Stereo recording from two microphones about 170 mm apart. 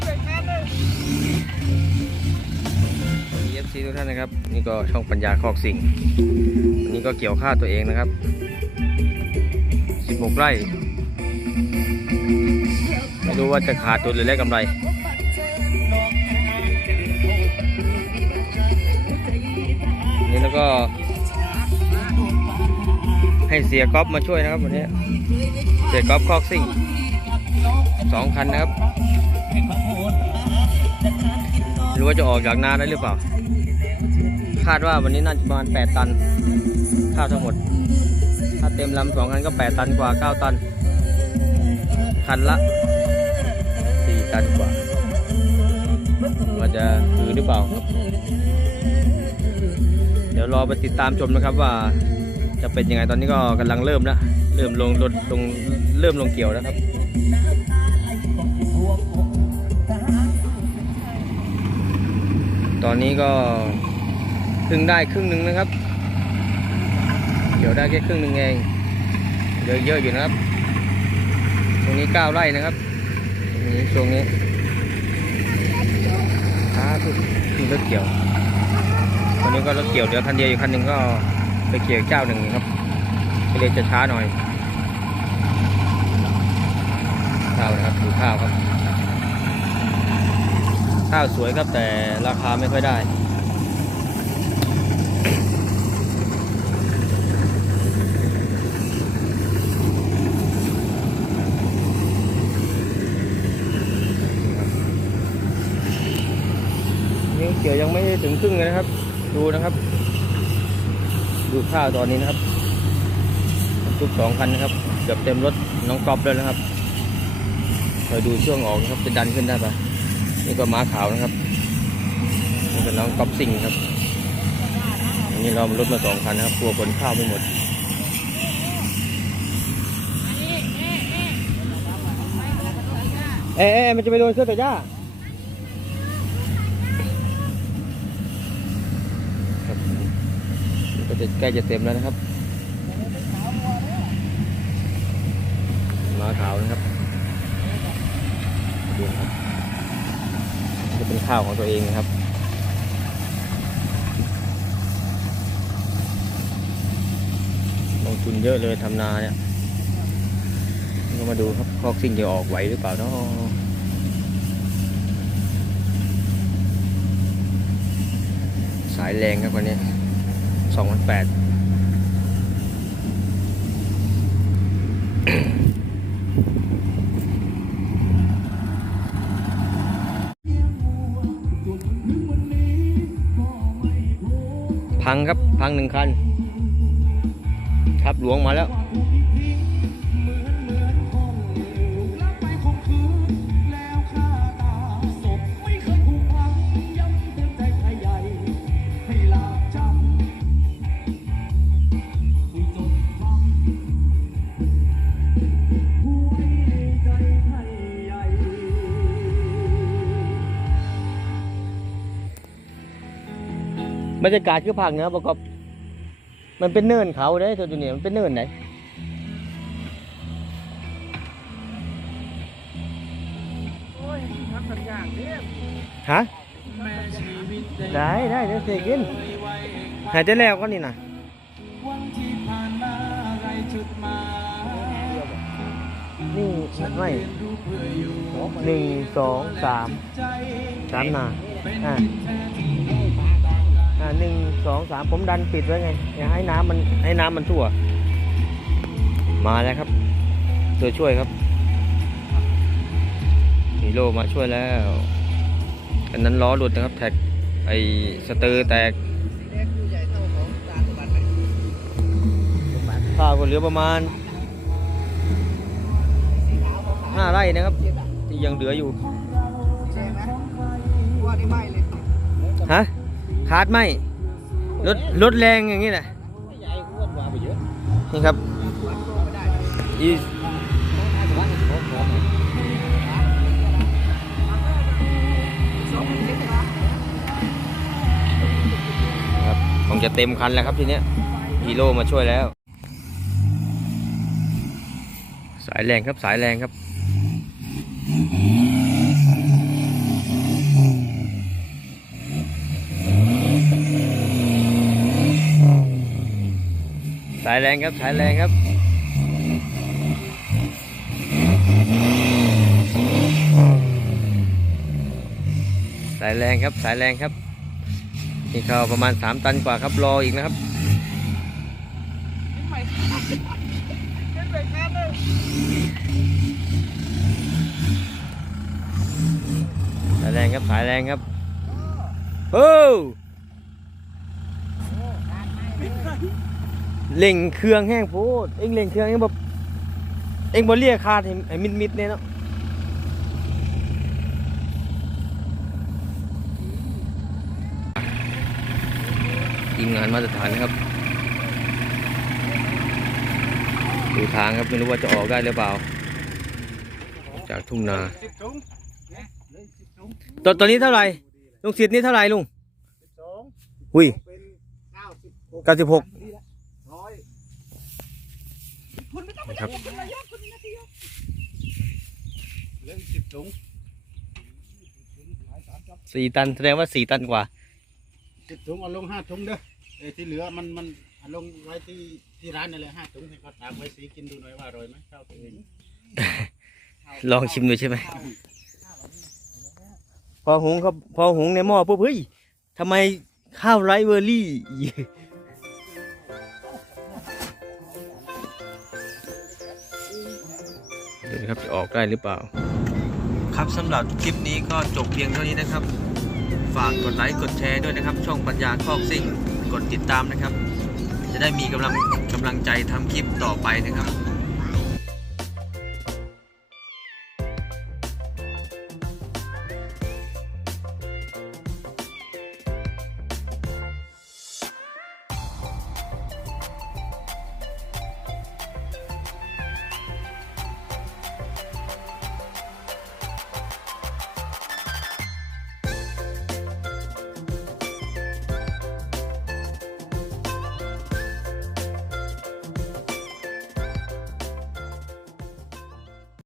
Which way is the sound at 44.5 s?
10° right (ahead or behind).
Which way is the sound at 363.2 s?
10° left (ahead or behind).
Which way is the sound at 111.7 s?
10° right (ahead or behind).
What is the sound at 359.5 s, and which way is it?
Speech, centre (ahead or behind).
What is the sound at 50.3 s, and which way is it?
A man's voice, centre (ahead or behind).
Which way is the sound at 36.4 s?
80° right.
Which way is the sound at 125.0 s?
40° left (ahead or behind).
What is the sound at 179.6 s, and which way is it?
Vehicle, 15° left (ahead or behind).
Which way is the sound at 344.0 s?
60° left (ahead or behind).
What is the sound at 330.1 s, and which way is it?
Speech, 5° left (ahead or behind).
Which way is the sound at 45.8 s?
15° right (ahead or behind).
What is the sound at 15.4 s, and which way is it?
Music, 30° right (ahead or behind).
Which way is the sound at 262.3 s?
90° right.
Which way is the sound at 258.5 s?
5° left (ahead or behind).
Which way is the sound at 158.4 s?
Centre (ahead or behind).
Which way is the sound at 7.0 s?
Centre (ahead or behind).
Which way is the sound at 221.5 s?
15° left (ahead or behind).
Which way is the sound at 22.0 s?
15° left (ahead or behind).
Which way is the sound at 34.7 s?
5° right (ahead or behind).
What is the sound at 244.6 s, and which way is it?
Speech, 10° left (ahead or behind).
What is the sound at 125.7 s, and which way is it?
Speech, 40° left (ahead or behind).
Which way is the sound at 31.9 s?
Centre (ahead or behind).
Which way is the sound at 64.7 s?
5° right (ahead or behind).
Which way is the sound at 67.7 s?
10° right (ahead or behind).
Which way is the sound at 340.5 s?
Centre (ahead or behind).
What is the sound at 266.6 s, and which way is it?
Music, 45° right (ahead or behind).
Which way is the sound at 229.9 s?
10° left (ahead or behind).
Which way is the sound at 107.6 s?
15° left (ahead or behind).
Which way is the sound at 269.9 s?
20° right (ahead or behind).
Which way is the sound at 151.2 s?
Centre (ahead or behind).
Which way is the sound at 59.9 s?
15° right (ahead or behind).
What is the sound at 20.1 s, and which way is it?
Music, 45° right (ahead or behind).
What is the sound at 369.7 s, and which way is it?
Speech, 5° left (ahead or behind).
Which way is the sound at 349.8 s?
5° right (ahead or behind).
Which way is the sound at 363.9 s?
15° right (ahead or behind).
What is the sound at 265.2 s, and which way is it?
Vehicle, 80° right.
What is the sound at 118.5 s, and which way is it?
Speech, 5° right (ahead or behind).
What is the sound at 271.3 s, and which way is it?
Speech, 20° right (ahead or behind).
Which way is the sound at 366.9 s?
10° left (ahead or behind).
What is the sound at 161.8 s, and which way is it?
Speech, centre (ahead or behind).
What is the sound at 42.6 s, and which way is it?
Music, 15° right (ahead or behind).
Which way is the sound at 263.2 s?
10° right (ahead or behind).